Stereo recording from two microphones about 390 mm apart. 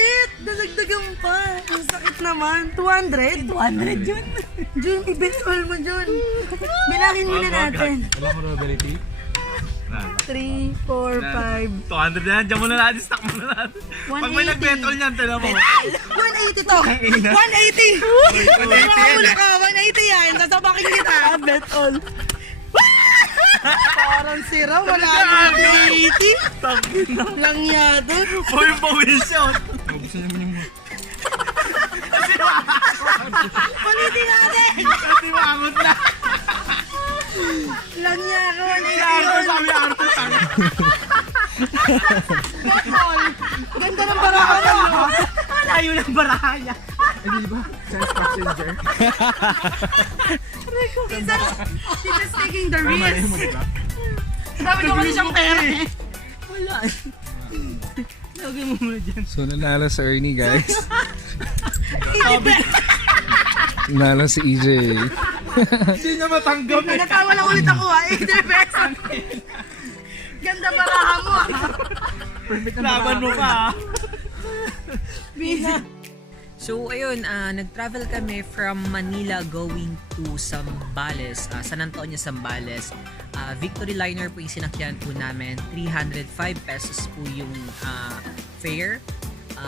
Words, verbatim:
Dasagdagan pa. Ang sakit naman. two hundred? two hundred, Jun. Jun, i-betall mo, Jun. Bilangin muna natin. Wala probability? three, four, five. two hundred yan. Diyan muna natin. Stock muna natin. Pag may nag-betall niyan, tala mo. one eighty to. one eighty. one eighty yan. one eighty yan. Sasabakin kita. Betall. Parang sira. Wala ka one eighty. Lang yata. Point position. Gusto niya minimum. Palitin natin. Kasi maamot na. Lang niya ako. Sabi Arto tanga. Betol. Ganda ng baraha niya. Layo ng baraha niya. Hindi ba? Chance passenger. He's just, he's just taking the risk. Sabi ko kasi siyang pera eh. Wala eh. Lagay mo muna dyan. So nanalo sa Ernie guys. Nanalo si E J. Hindi niya matanggap eh. Nagkawala ulit ako ha. eighty pesos. Ganda baraha mo ha. Laban mo pa ha. So ayun, uh, nag-travel kami from Manila going to Zambales, uh, San Antonio, Zambales. Uh, Victory Liner po yung sinakyan po namin. three hundred five pesos po yung uh, fare.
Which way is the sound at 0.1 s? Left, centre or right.
Centre.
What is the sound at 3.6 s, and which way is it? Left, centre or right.
A woman's voice, centre.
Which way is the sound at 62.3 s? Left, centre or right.
Centre.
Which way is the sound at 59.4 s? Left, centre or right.
Centre.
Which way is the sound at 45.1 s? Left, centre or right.
Centre.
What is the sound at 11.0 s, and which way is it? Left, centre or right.
Speech, centre.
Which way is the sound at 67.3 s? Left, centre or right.
Centre.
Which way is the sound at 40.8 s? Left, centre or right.
Centre.